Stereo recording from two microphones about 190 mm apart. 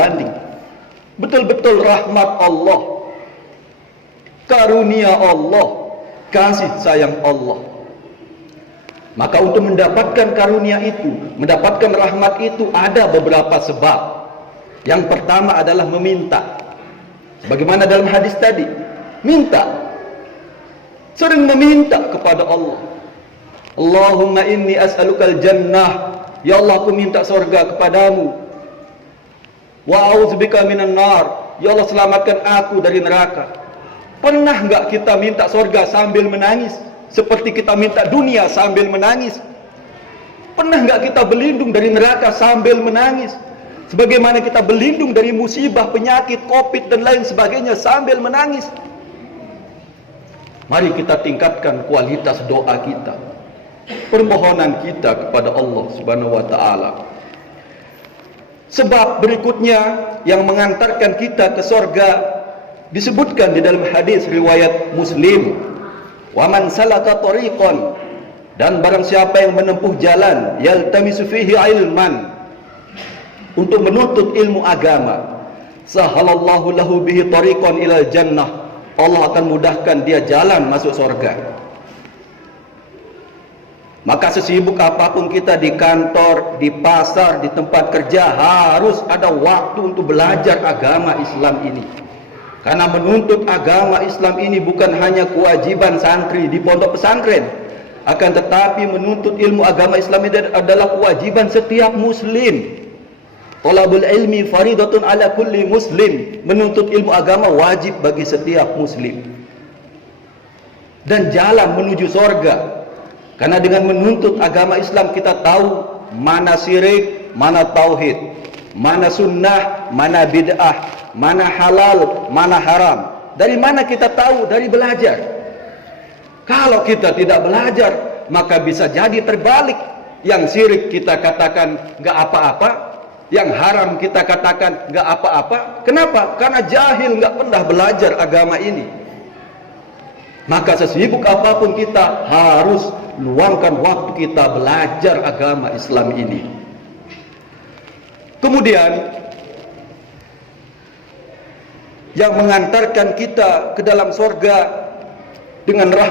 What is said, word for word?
banding. Betul-betul rahmat Allah, karunia Allah, kasih sayang Allah. Maka untuk mendapatkan karunia itu, mendapatkan rahmat itu, ada beberapa sebab. Yang pertama adalah meminta. Sebagaimana dalam hadis tadi, minta, sering meminta kepada Allah. Allahumma inni as'alukal jannah, ya Allah aku minta surga kepadamu. Wa a'udzubika minan nar, ya Allah selamatkan aku dari neraka. Pernah enggak kita minta surga sambil menangis, seperti kita minta dunia sambil menangis? Pernah enggak kita berlindung dari neraka sambil menangis, sebagaimana kita berlindung dari musibah, penyakit, covid dan lain sebagainya sambil menangis? Mari kita tingkatkan kualitas doa kita, permohonan kita kepada Allah Subhanahu wa taala. Sebab berikutnya yang mengantarkan kita ke surga disebutkan di dalam hadis riwayat Muslim, wa man salaka tariqan, dan barang siapa yang menempuh jalan, yaltamisu fihi ilman, untuk menuntut ilmu agama, sahalallahu lahu bihi tariqan ilal jannah, Allah akan mudahkan dia jalan masuk surga. Maka sesibuk apapun kita di kantor, di pasar, di tempat kerja, harus ada waktu untuk belajar agama Islam ini. Karena menuntut agama Islam ini bukan hanya kewajiban santri di pondok pesantren, akan tetapi menuntut ilmu agama Islam ini adalah kewajiban setiap muslim. Talabul ilmi faridatun ala kulli muslim. Menuntut ilmu agama wajib bagi setiap muslim. Dan jalan menuju surga, karena dengan menuntut agama Islam kita tahu mana syirik, mana tauhid, mana sunnah, mana bid'ah, mana halal, mana haram. Dari mana kita tahu? Dari belajar. Kalau kita tidak belajar, maka bisa jadi terbalik. Yang syirik kita katakan gak apa-apa, yang haram kita katakan gak apa-apa. Kenapa? Karena jahil, gak pernah belajar agama ini. Maka sesibuk apapun kita harus luangkan waktu kita belajar agama Islam ini. Kemudian yang mengantarkan kita ke dalam surga dengan rahmat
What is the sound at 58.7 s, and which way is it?
A man's voice, 55° left (ahead or behind).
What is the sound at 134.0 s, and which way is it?
A man's voice, 55° left (ahead or behind).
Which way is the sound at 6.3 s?
55° left (ahead or behind).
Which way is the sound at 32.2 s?
60° left (ahead or behind).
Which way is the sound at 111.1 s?
55° left (ahead or behind).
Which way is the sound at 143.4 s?
55° left (ahead or behind).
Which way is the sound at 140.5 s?
55° left (ahead or behind).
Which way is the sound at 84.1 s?
55° left (ahead or behind).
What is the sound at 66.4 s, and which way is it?
A man's voice, 55° left (ahead or behind).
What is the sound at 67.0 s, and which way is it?
A man's voice, 50° left (ahead or behind).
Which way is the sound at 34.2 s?
55° left (ahead or behind).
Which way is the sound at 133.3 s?
55° left (ahead or behind).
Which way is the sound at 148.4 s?
55° left (ahead or behind).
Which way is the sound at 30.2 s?
60° left (ahead or behind).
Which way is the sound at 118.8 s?
50° left (ahead or behind).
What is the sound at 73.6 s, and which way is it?
A man's voice, 50° left (ahead or behind).